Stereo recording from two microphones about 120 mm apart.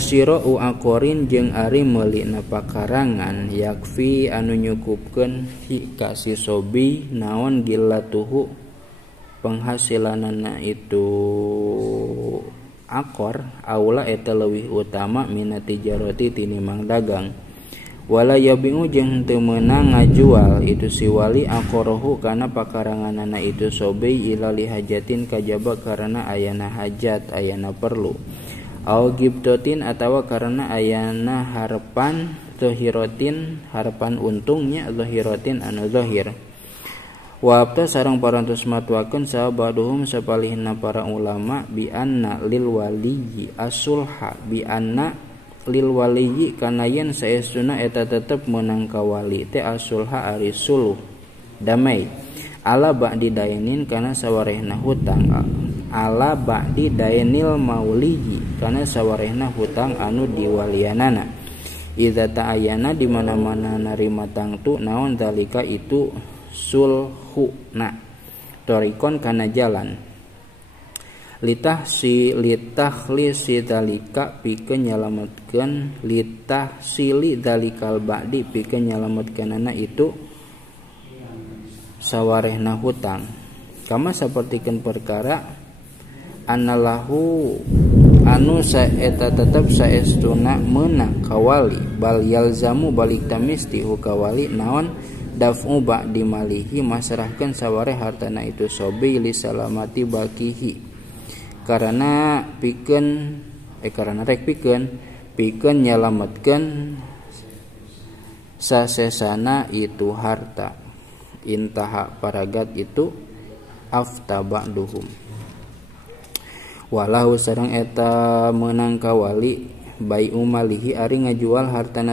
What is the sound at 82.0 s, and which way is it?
A man's voice, 25° left (ahead or behind).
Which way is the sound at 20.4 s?
20° left (ahead or behind).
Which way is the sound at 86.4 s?
25° left (ahead or behind).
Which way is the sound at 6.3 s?
15° left (ahead or behind).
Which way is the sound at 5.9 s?
45° left (ahead or behind).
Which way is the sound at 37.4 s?
20° left (ahead or behind).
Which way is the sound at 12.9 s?
20° left (ahead or behind).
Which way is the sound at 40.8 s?
25° left (ahead or behind).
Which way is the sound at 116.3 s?
25° left (ahead or behind).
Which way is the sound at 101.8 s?
25° left (ahead or behind).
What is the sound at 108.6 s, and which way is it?
Speech, 25° left (ahead or behind).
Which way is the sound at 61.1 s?
20° left (ahead or behind).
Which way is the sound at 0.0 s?
20° left (ahead or behind).